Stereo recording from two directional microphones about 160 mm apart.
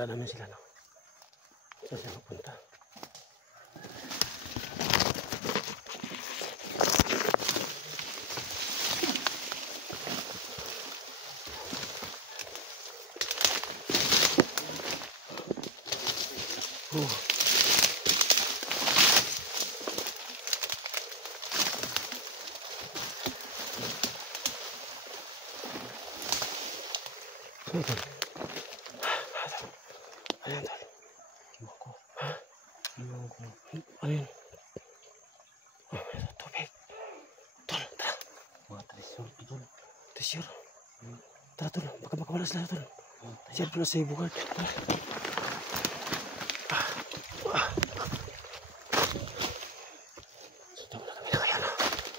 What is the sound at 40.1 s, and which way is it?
Speech, 15° left (ahead or behind).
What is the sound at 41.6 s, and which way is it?
Speech, 15° left (ahead or behind).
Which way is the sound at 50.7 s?
30° right (ahead or behind).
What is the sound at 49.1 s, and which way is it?
Walk, 30° right (ahead or behind).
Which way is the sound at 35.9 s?
10° left (ahead or behind).